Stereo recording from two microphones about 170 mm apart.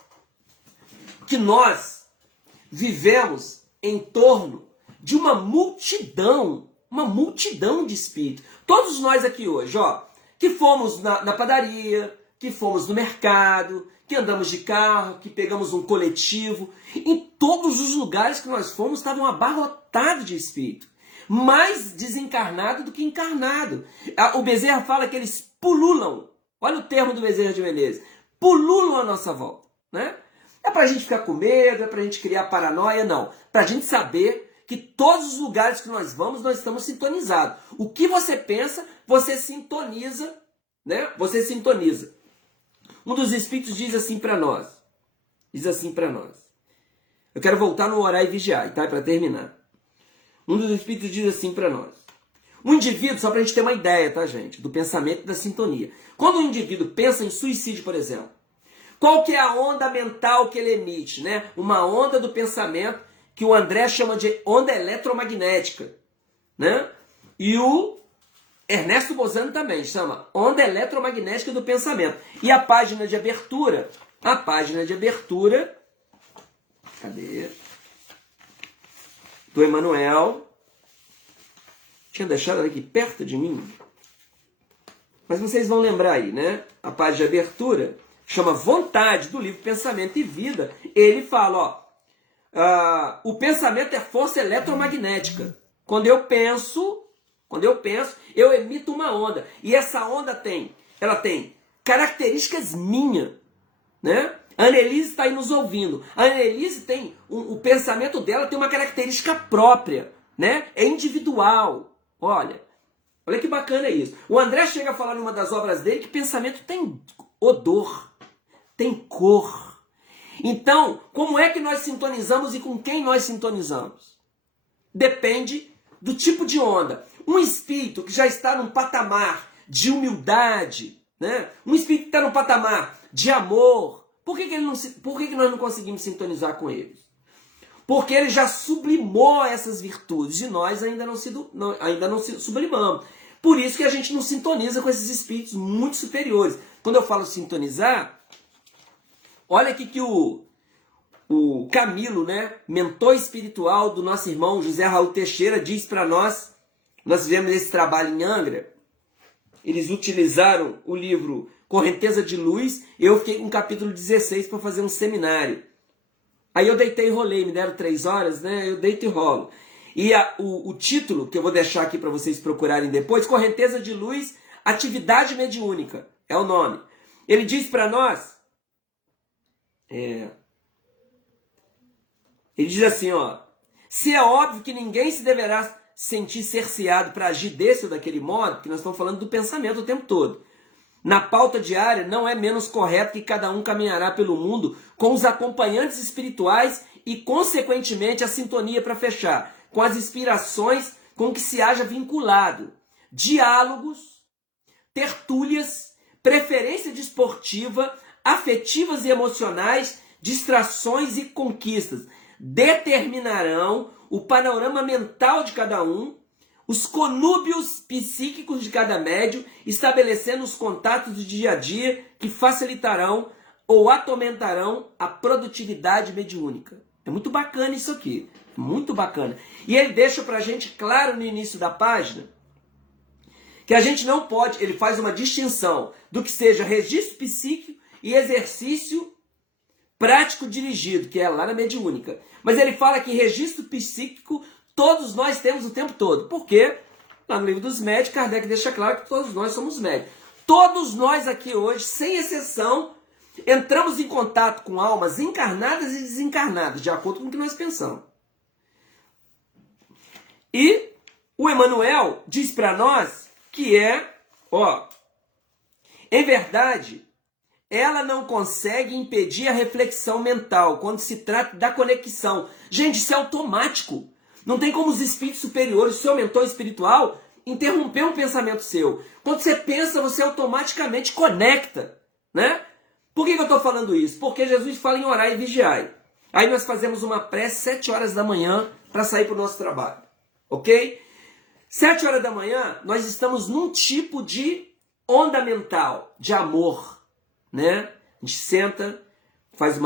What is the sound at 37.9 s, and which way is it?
Speech, 15° right (ahead or behind).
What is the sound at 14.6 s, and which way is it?
Speech, 15° right (ahead or behind).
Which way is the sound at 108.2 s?
10° right (ahead or behind).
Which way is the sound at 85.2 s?
10° right (ahead or behind).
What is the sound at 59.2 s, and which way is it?
Speech, 15° right (ahead or behind).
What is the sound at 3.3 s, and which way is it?
Speech, 15° right (ahead or behind).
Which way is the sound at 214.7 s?
10° right (ahead or behind).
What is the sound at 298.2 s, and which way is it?
A man's voice, 10° right (ahead or behind).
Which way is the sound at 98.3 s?
10° right (ahead or behind).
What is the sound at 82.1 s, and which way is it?
Speech, 10° right (ahead or behind).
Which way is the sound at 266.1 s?
10° right (ahead or behind).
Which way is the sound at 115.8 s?
10° right (ahead or behind).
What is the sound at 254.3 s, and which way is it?
Speech, 15° right (ahead or behind).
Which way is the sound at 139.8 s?
15° right (ahead or behind).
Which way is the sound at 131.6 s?
10° right (ahead or behind).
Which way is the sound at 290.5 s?
10° right (ahead or behind).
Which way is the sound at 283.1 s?
15° right (ahead or behind).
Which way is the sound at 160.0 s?
10° right (ahead or behind).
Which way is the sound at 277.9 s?
10° right (ahead or behind).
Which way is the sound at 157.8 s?
15° right (ahead or behind).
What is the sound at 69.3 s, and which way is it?
Speech, 15° right (ahead or behind).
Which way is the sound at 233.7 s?
15° right (ahead or behind).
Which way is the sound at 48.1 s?
10° right (ahead or behind).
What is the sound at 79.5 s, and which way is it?
Speech, 10° right (ahead or behind).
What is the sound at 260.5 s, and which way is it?
Speech, 10° right (ahead or behind).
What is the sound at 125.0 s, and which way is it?
Speech, 10° right (ahead or behind).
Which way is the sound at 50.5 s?
10° right (ahead or behind).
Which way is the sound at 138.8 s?
20° right (ahead or behind).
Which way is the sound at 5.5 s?
15° right (ahead or behind).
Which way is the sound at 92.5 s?
15° right (ahead or behind).